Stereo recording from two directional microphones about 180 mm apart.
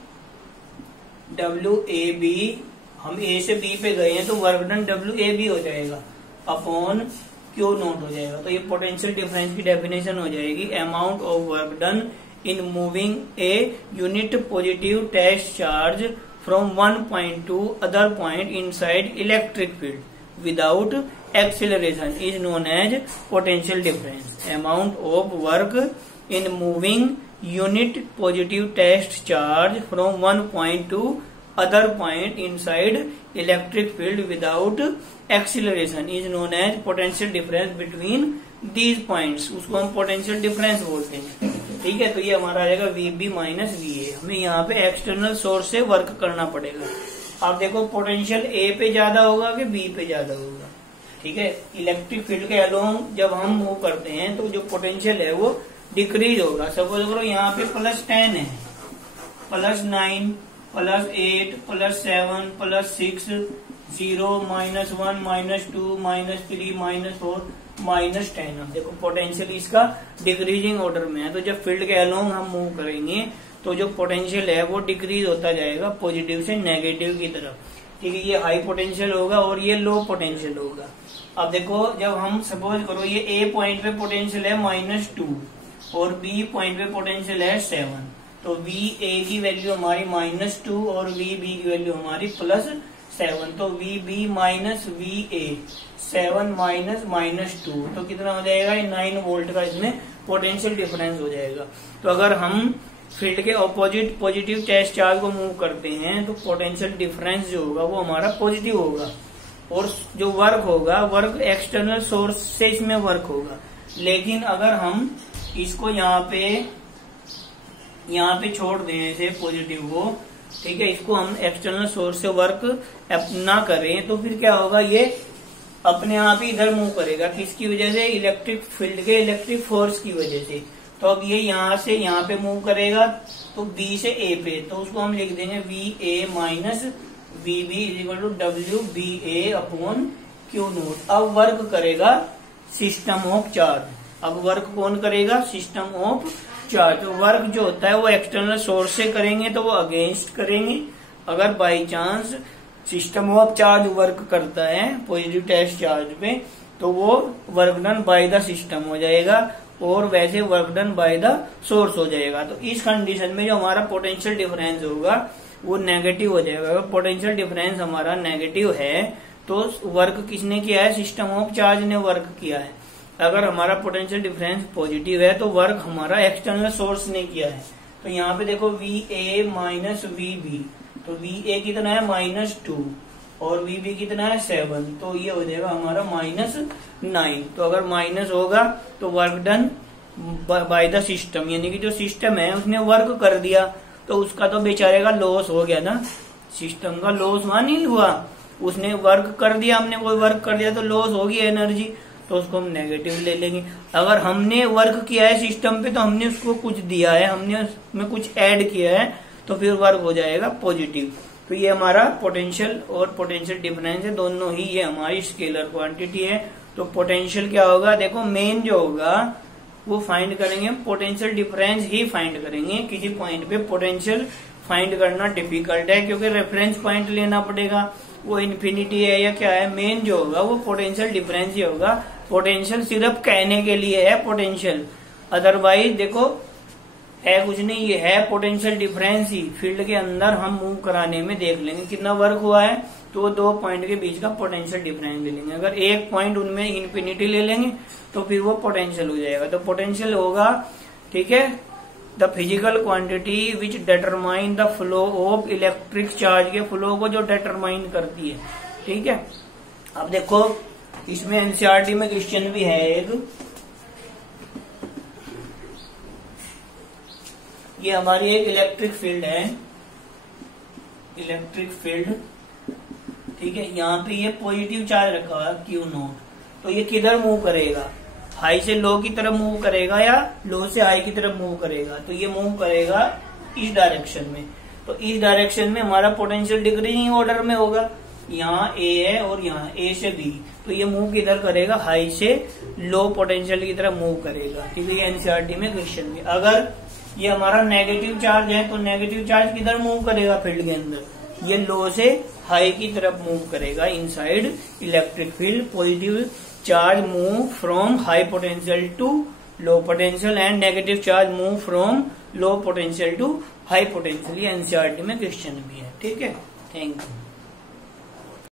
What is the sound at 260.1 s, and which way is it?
Speech, centre (ahead or behind).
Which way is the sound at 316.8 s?
5° right (ahead or behind).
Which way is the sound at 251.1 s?
10° right (ahead or behind).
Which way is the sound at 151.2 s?
Centre (ahead or behind).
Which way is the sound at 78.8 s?
10° right (ahead or behind).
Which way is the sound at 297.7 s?
Centre (ahead or behind).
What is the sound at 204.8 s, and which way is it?
Speech, centre (ahead or behind).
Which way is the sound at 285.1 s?
5° right (ahead or behind).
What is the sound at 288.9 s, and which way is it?
A man's voice, centre (ahead or behind).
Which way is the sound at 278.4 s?
Centre (ahead or behind).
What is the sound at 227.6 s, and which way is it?
Speech, 5° right (ahead or behind).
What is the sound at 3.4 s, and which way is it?
Speech, centre (ahead or behind).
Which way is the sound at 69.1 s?
15° right (ahead or behind).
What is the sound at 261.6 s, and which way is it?
Speech, centre (ahead or behind).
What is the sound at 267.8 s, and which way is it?
Speech, 15° right (ahead or behind).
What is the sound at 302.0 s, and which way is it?
Speech, centre (ahead or behind).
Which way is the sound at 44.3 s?
10° right (ahead or behind).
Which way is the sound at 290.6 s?
10° right (ahead or behind).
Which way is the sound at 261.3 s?
15° right (ahead or behind).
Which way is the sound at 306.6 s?
Centre (ahead or behind).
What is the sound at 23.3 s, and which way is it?
Speech, 10° right (ahead or behind).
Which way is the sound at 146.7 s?
15° right (ahead or behind).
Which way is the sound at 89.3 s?
Centre (ahead or behind).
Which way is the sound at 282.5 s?
Centre (ahead or behind).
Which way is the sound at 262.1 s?
30° left (ahead or behind).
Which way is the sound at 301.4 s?
15° right (ahead or behind).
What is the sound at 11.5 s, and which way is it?
Speech, 10° right (ahead or behind).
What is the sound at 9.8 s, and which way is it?
Speech, centre (ahead or behind).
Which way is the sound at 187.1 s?
10° right (ahead or behind).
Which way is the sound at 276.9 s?
15° right (ahead or behind).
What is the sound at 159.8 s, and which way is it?
Speech, 10° right (ahead or behind).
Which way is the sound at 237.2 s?
Centre (ahead or behind).